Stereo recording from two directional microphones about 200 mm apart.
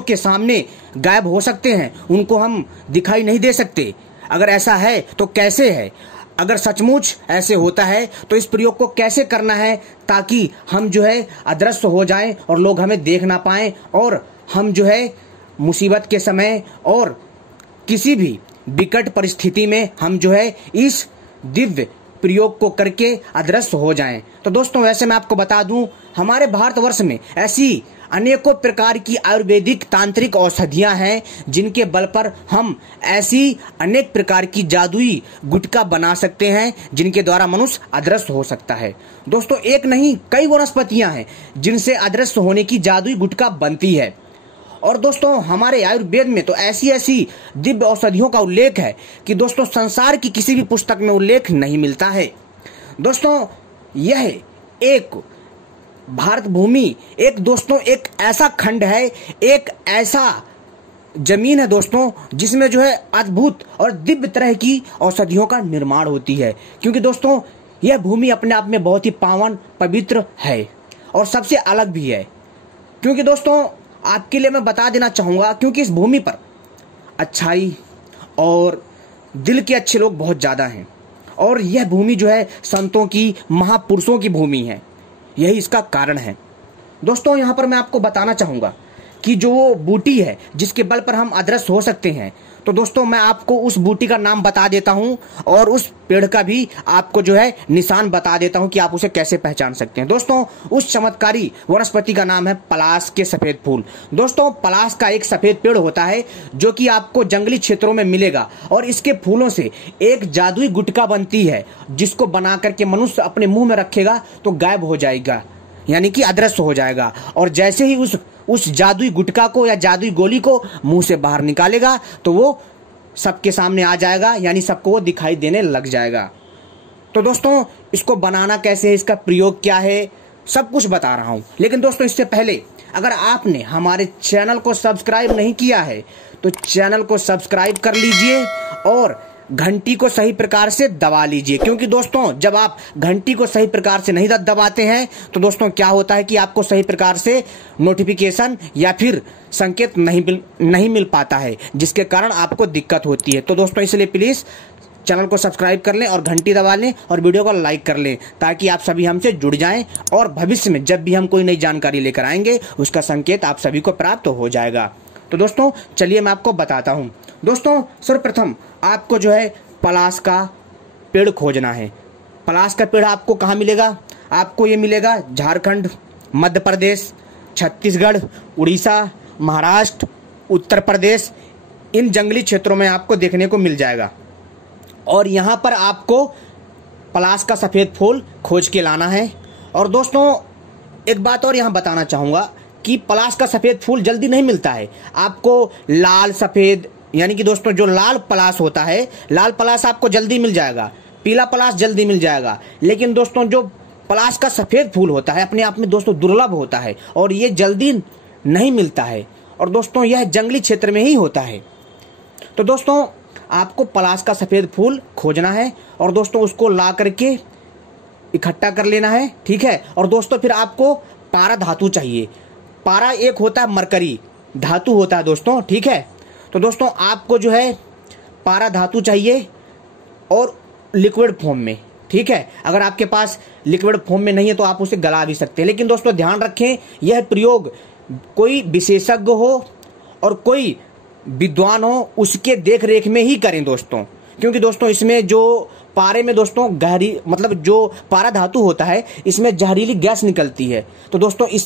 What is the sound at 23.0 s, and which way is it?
Speech, 50° right (ahead or behind).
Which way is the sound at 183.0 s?
45° right (ahead or behind).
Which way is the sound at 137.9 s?
Centre (ahead or behind).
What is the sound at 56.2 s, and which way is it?
Speech, 50° right (ahead or behind).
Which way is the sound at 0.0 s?
50° right (ahead or behind).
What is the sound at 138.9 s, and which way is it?
Speech, 45° right (ahead or behind).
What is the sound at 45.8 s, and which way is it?
Speech, 50° right (ahead or behind).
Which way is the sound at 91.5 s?
50° right (ahead or behind).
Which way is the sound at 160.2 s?
45° right (ahead or behind).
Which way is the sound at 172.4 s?
55° right (ahead or behind).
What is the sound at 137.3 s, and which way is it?
Speech, 45° right (ahead or behind).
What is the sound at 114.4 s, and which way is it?
A woman's voice, 40° right (ahead or behind).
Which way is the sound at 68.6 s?
40° right (ahead or behind).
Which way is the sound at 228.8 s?
40° right (ahead or behind).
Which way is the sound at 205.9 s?
35° right (ahead or behind).